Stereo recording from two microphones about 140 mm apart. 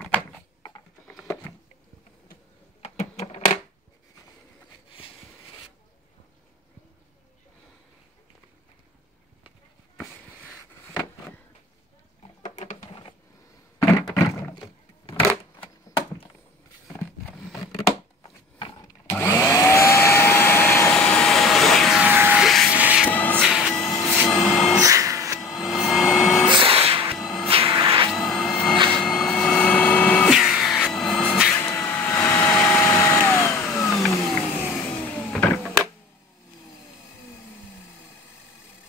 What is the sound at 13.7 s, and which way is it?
Thunk, 20° left (ahead or behind).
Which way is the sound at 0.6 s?
30° left (ahead or behind).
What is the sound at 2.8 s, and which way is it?
Typing, 50° left (ahead or behind).